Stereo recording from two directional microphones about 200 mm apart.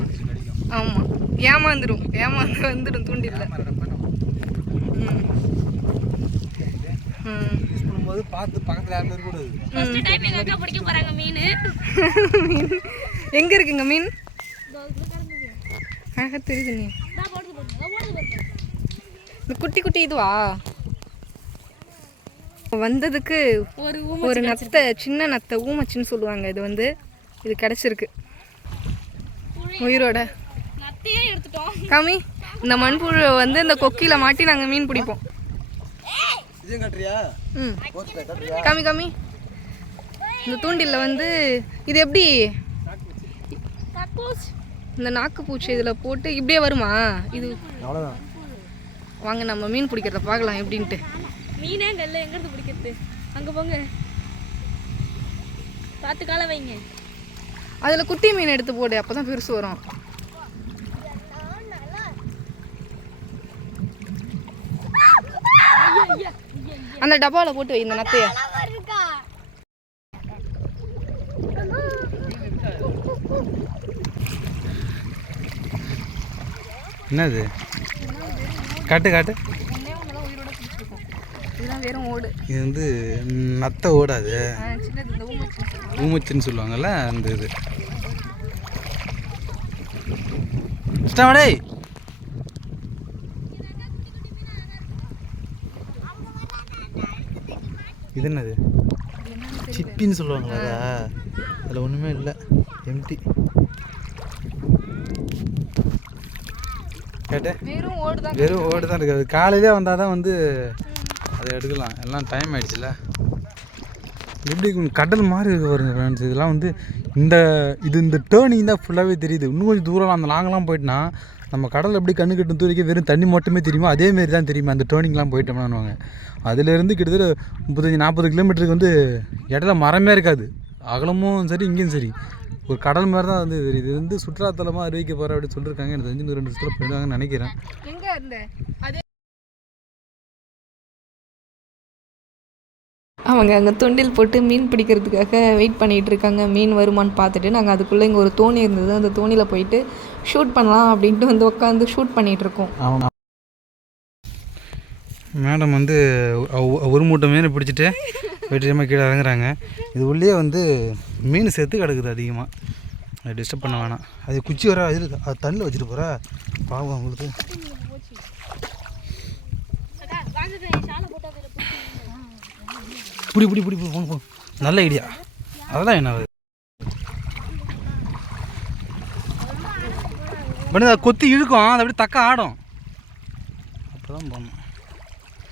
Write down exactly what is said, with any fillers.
ஆமாம், ஏமாந்துடும் ஏமாந்து வந்துடும் தூண்டில். ம் யூஸ் பண்ணும்போது பார்த்து பக்கத்தில் யாரும் இருக்கக்கூடாது. ஃபர்ஸ்ட் டைம் எங்கள் அக்கா பிடிக்க போகிறாங்க மீன். எங்கே இருக்குங்க மீன்? அழகாக தெரியுது. நீ இந்த குட்டி குட்டி இதுவா வந்ததுக்கு ஒரு நத்தை, சின்ன நத்தை, ஊமச்சின்னு சொல்லுவாங்க. இது வந்து இது கிடச்சிருக்கு உயிரோட. காமி, இந்த மண்புழு வந்து இந்த கொக்கியில மாட்டி நாங்கள் மீன் பிடிப்போம். ம் காமி காமி இந்த தூண்டில்ல வந்து இது எப்படி இந்த நாக்கு பூச்சி இதில் போட்டு இப்படியே வருமா? இது வாங்க நம்ம மீன் பிடிக்கிறத பார்க்கலாம் எப்படின்ட்டு. மீனே கல்ல எங்கிருந்து பிடிக்கிறது? அங்கே போங்க, பார்த்து காலை வைங்க. அதில் குட்டி மீன் எடுத்து போடு, அப்போ தான் பெருசு வரும். அந்த டப்பாவில் போட்டு வை இந்த நத்தைய. என்னது? காட்டு காட்டு. வெறும் ஓடு. இது வந்து நத்தை ஓடாது, ஊமச்சின்னு சொல்லுவாங்கல்ல அந்த இது. டேய் இது என்னது? சிப்பின்னு சொல்லுவாங்களா? அதில் ஒன்றுமே இல்லை, எம்டி. கேட்டேன் வெறும் ஓடு தான், வெறும் ஓடு தான் இருக்குது. காலையிலே வந்தால் தான் வந்து அதை எடுக்கலாம். எல்லாம் டைம் ஆகிடுச்சுல. எப்படி கடல் மாதிரி இருக்கு பாருங்க ஃப்ரெண்ட்ஸ். இதெல்லாம் வந்து இந்த இது இந்த டேர்னிங் தான் ஃபுல்லாகவே தெரியுது. இன்னும் கொஞ்சம் தூரம் அந்த லாங்கெலாம் போயிட்டுனா நம்ம கடல் எப்படி கண்ணு கட்டு தூரிக்க வெறும் தண்ணி மட்டுமே தெரியுமோ அதேமாரி தான் தெரியுமா அந்த டேர்னிங்லாம் போயிட்டோம்னானுவாங்க. அதுலேருந்து கிட்டத்தட்ட முப்பத்தஞ்சு நாற்பது கிலோமீட்டருக்கு வந்து இடத்துல மரமே இருக்காது. அகலமும் சரி இங்கேயும் சரி ஒரு கடல் மாதிரி தான் வந்து தெரியுது. இது வந்து சுற்றுலாத்தலமாக அறிவிக்க போகிற அப்படின்னு சொல்லியிருக்காங்க. எனக்கு தெரிஞ்சு ரெண்டு வருஷத்தில் போயிடுவாங்கன்னு நினைக்கிறேன். எங்கே இருந்தேன் அவங்க அங்கே தொண்டில் போட்டு மீன் பிடிக்கிறதுக்காக வெயிட் பண்ணிகிட்டு இருக்காங்க. மீன் வருமானு பார்த்துட்டு நாங்கள் அதுக்குள்ளே இங்கே ஒரு தோணி இருந்தது, அந்த தோணியில் போயிட்டு ஷூட் பண்ணலாம் அப்படின்ட்டு வந்து உட்காந்து ஷூட் பண்ணிகிட்ருக்கோம். மேடம் வந்து ஒரு மூட்டை மீன் பிடிச்சிட்டு வெற்றியமாக கீழே இறங்குறாங்க. இது உள்ளே வந்து மீன் செத்து கிடக்குது அதிகமாக. அதை டிஸ்டர்ப் பண்ண வேணாம். அது குச்சி வர அது அது தண்ணியில் வச்சுட்டு போகிறா பாவம் அவங்களுக்கு. பிடி பிடி பிடி போங்க போங்க, நல்ல ஐடியா. அதெல்லாம் என்ன பண்ணி அதை கொத்தி இழுக்கும், அதை அப்படியே தக்க ஆடும். அப்போ தான் போகணும்.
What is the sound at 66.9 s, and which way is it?
Speech, 10° left (ahead or behind).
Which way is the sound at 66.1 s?
55° right (ahead or behind).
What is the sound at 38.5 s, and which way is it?
Speech, 10° left (ahead or behind).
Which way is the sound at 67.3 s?
Centre (ahead or behind).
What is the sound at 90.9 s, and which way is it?
Speech, 5° left (ahead or behind).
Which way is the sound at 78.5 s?
Centre (ahead or behind).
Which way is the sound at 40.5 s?
10° left (ahead or behind).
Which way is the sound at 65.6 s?
30° right (ahead or behind).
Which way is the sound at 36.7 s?
60° left (ahead or behind).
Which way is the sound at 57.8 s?
15° left (ahead or behind).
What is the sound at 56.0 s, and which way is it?
Speech, 30° right (ahead or behind).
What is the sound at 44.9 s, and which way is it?
Speech, 5° left (ahead or behind).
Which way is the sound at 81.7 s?
10° left (ahead or behind).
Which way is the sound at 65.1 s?
45° right (ahead or behind).